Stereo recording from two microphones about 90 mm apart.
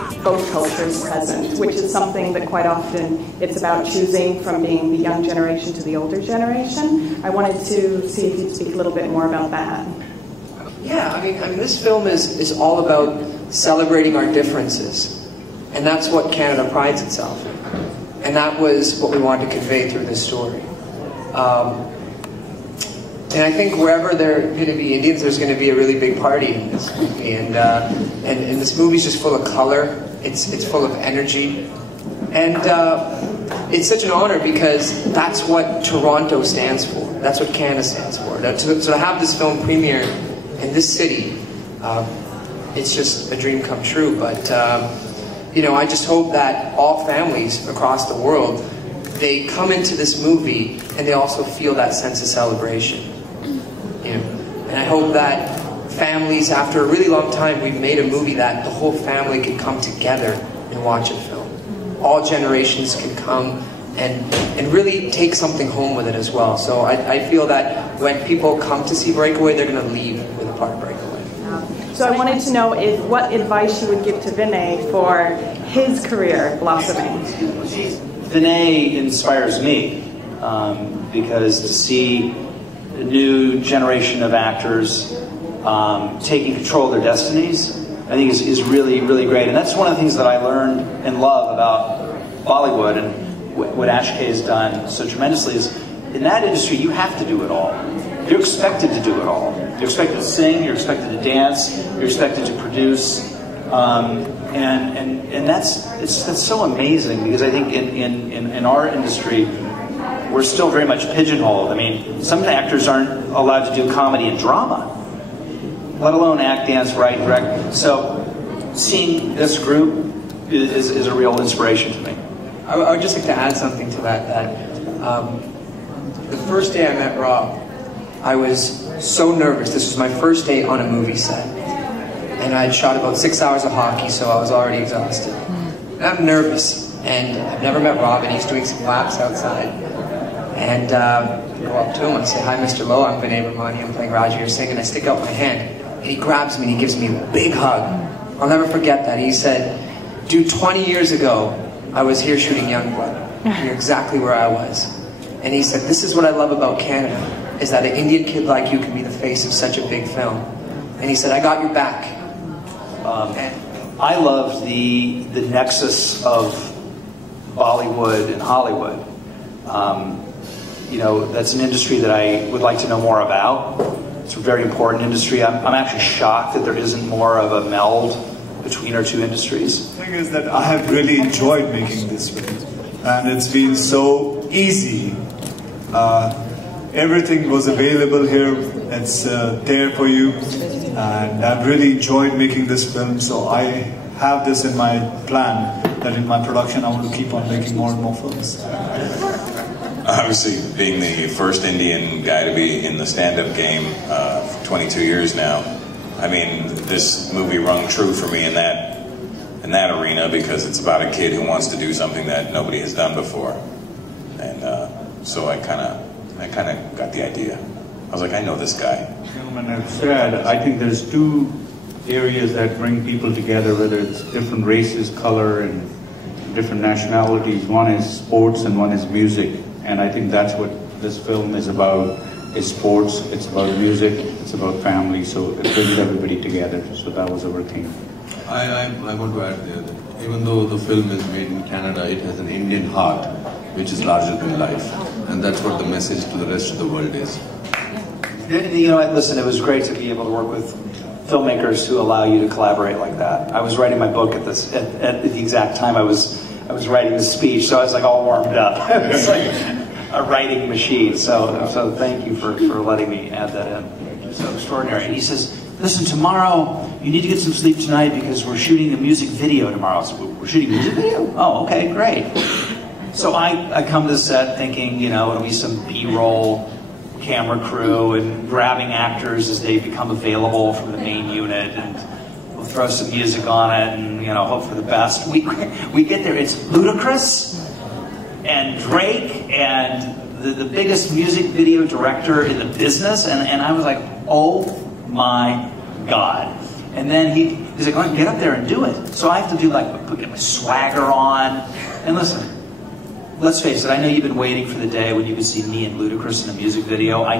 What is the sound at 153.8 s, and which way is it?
A man's voice, 30° left (ahead or behind).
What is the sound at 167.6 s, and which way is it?
A man's voice, 25° left (ahead or behind).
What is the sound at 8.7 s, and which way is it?
Speech, 25° right (ahead or behind).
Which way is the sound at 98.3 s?
25° left (ahead or behind).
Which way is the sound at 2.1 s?
25° right (ahead or behind).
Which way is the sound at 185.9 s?
35° left (ahead or behind).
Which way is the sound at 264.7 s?
25° left (ahead or behind).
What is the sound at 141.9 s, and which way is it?
A man's voice, 35° left (ahead or behind).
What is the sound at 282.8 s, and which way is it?
A man's voice, 25° left (ahead or behind).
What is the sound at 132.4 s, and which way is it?
A man's voice, 30° left (ahead or behind).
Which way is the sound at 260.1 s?
20° left (ahead or behind).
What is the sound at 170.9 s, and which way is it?
A man's voice, 25° left (ahead or behind).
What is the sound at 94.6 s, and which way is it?
A man's voice, 25° left (ahead or behind).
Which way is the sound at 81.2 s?
25° left (ahead or behind).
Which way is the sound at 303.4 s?
25° left (ahead or behind).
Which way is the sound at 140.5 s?
35° left (ahead or behind).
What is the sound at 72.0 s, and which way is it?
A woman's voice, 5° right (ahead or behind).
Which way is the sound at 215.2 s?
35° left (ahead or behind).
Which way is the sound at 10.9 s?
35° left (ahead or behind).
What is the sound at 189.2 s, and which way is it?
A man's voice, 35° left (ahead or behind).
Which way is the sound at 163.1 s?
25° left (ahead or behind).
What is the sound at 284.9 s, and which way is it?
A man's voice, 25° left (ahead or behind).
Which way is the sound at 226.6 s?
40° left (ahead or behind).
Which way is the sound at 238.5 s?
45° left (ahead or behind).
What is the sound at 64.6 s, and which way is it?
A man's voice, 35° left (ahead or behind).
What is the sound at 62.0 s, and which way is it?
A man's voice, 35° left (ahead or behind).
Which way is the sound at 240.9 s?
45° left (ahead or behind).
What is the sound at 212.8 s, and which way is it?
A man's voice, 35° left (ahead or behind).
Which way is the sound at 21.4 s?
35° left (ahead or behind).